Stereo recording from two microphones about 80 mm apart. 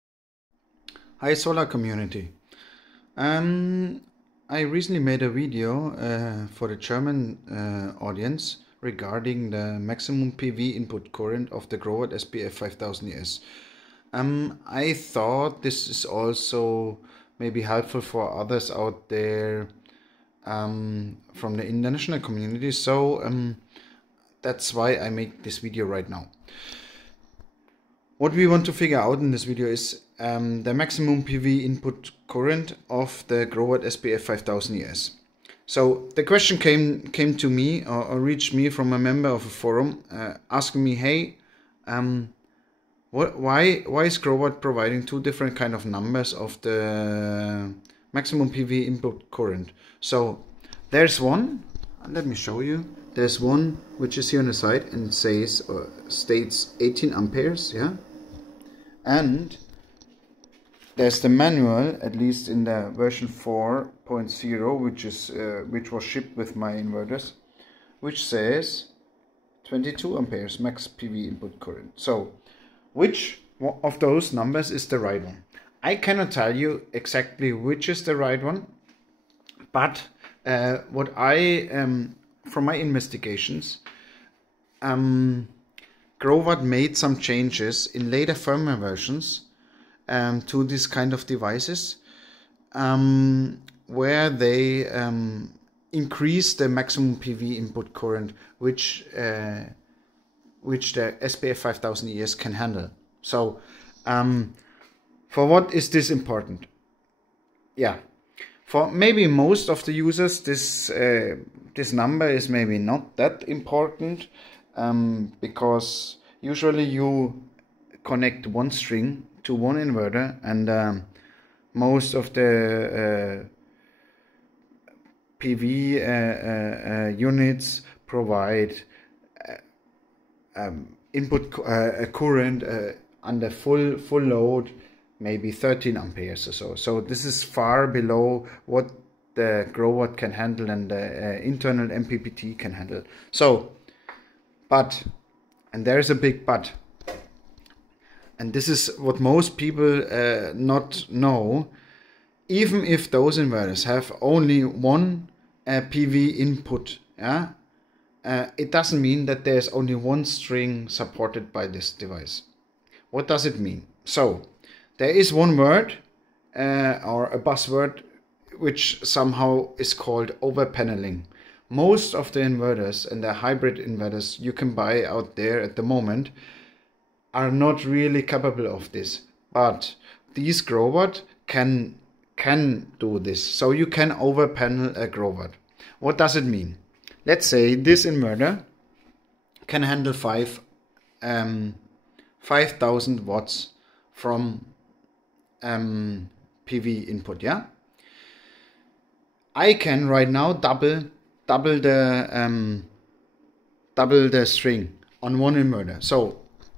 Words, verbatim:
Hi Solar community. Um, I recently made a video uh, for the German uh, audience regarding the maximum P V input current of the Growatt S P F five thousand E S. Um, I thought this is also maybe helpful for others out there um, from the international community, so um, that's why I make this video right now. What we want to figure out in this video is um, the maximum P V input current of the Growatt S P F five thousand E S. So the question came came to me or, or reached me from a member of a forum uh, asking me, hey, um, what, why why is Growatt providing two different kind of numbers of the maximum P V input current? So there's one, let me show you. There's one which is here on the side and it says or states eighteen amperes, yeah. And there's the manual, at least in the version four point zero, which is uh, which was shipped with my inverters, which says twenty-two amperes max P V input current. So, which of those numbers is the right one? I cannot tell you exactly which is the right one, but uh, what I um, from my investigations, um, Growatt made some changes in later firmware versions um, to this kind of devices, um, where they um, increase the maximum P V input current, which uh, which the S P F five thousand E S can handle. So, um, for what is this important? Yeah, for maybe most of the users, this uh, this number is maybe not that important. Um, because usually you connect one string to one inverter, and um, most of the uh, P V uh, uh, uh, units provide uh, um, input uh, current uh, under full full load, maybe thirteen amperes or so. So this is far below what the Growatt can handle and the uh, internal M P P T can handle. So. But, and there is a big but, and this is what most people uh, not know, even if those inverters have only one uh, P V input, yeah, uh, it doesn't mean that there's only one string supported by this device. What does it mean? So, there is one word uh, or a buzzword which somehow is called overpaneling. Most of the inverters and the hybrid inverters you can buy out there at the moment are not really capable of this, but these Growatt can can do this. So you can overpanel a Growatt. What does it mean? Let's say this inverter can handle five um, five thousand watts from um, P V input. Yeah, I can right now double. double the um, double the string on one inverter. So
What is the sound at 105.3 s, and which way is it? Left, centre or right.
Speech, centre.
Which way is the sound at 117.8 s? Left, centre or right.
Centre.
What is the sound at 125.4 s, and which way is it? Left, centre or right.
Speech, left.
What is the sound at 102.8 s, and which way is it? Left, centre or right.
Speech, right.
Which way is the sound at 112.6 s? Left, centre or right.
Centre.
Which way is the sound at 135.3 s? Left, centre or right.
Centre.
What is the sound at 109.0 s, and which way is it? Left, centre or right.
Speech, centre.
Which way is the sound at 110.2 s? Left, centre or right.
Left.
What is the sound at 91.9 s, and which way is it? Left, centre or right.
Speech, centre.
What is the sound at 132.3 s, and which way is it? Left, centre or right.
Speech, centre.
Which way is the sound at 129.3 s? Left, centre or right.
Left.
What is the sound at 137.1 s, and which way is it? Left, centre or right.
Speech, left.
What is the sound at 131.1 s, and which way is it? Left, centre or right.
Speech, left.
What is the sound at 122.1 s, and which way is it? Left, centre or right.
Speech, left.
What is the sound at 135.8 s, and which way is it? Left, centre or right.
Speech, centre.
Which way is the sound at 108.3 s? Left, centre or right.
Centre.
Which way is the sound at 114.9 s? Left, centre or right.
Centre.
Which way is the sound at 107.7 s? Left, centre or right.
Centre.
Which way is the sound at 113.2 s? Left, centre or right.
Centre.